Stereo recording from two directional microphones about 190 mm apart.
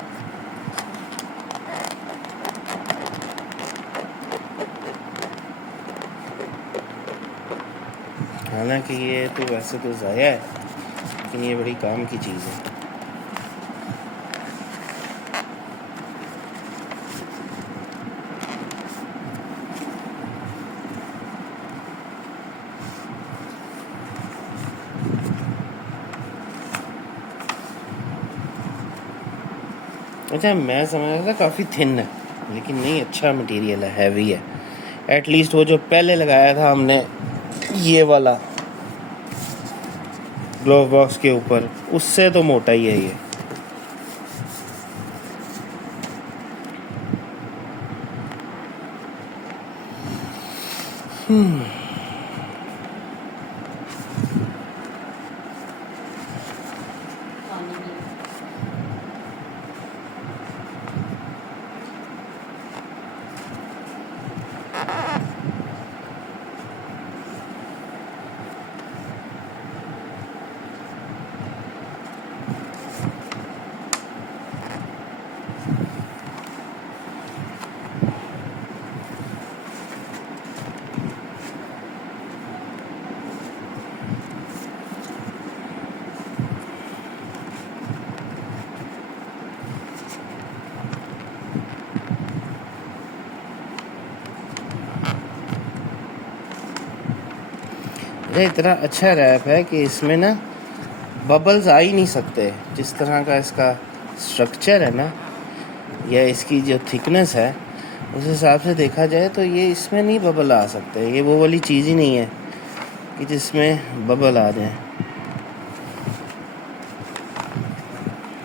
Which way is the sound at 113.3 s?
50° left (ahead or behind).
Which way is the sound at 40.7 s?
35° left (ahead or behind).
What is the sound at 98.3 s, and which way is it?
Speech, 50° left (ahead or behind).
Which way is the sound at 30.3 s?
45° left (ahead or behind).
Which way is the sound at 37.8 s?
25° right (ahead or behind).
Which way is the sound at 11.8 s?
55° left (ahead or behind).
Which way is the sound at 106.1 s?
50° left (ahead or behind).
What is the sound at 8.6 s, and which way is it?
Speech, 50° left (ahead or behind).